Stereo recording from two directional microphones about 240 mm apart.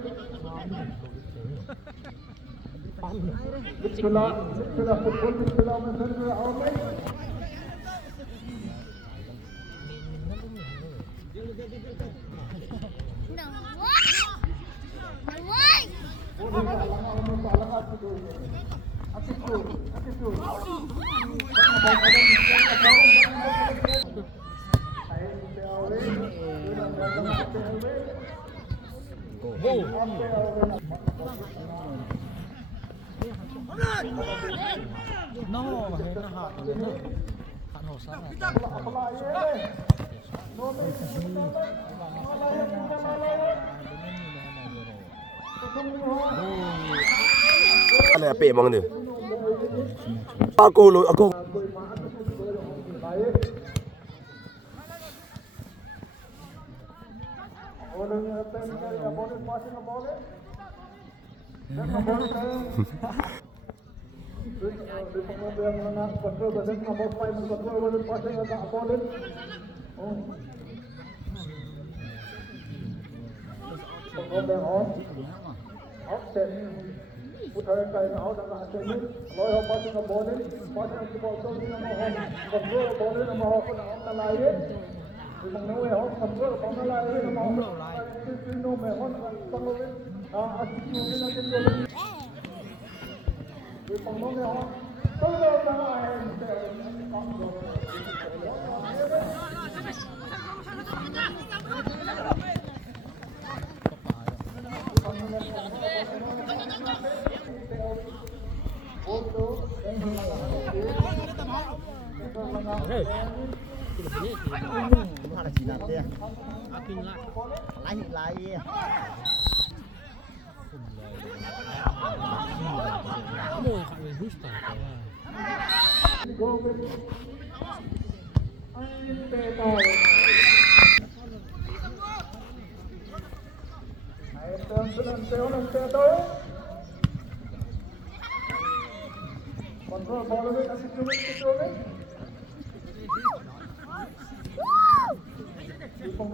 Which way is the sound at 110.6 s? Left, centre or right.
Centre.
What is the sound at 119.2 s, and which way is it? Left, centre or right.
Basketball bounce, left.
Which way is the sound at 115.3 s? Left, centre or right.
Right.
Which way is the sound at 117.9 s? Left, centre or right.
Right.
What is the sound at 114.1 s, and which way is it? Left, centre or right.
Speech, centre.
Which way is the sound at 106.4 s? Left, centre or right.
Right.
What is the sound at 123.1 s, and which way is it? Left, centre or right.
Speech, centre.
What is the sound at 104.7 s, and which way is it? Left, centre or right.
Basketball bounce, centre.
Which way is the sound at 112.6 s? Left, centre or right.
Centre.